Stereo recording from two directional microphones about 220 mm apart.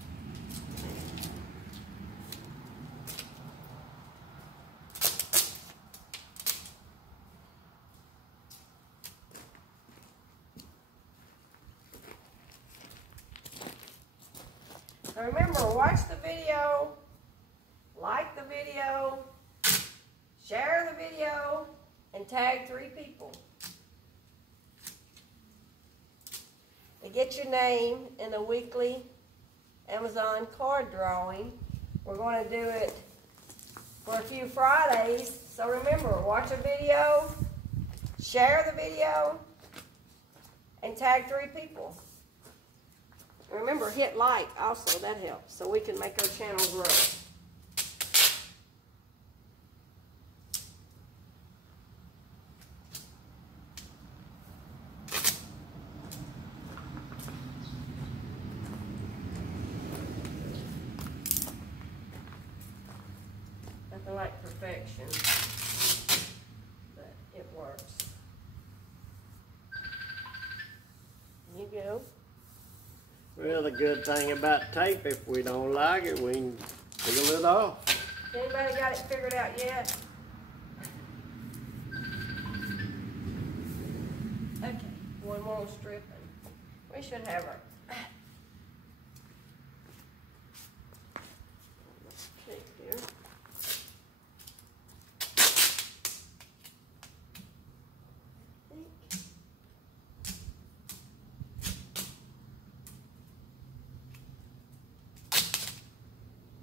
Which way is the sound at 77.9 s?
Centre (ahead or behind).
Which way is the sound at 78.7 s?
Centre (ahead or behind).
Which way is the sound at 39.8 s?
Centre (ahead or behind).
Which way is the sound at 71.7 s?
5° right (ahead or behind).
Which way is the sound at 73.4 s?
10° left (ahead or behind).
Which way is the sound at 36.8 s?
15° right (ahead or behind).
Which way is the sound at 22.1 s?
15° right (ahead or behind).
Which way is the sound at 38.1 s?
15° right (ahead or behind).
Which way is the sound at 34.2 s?
15° right (ahead or behind).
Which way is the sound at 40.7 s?
15° right (ahead or behind).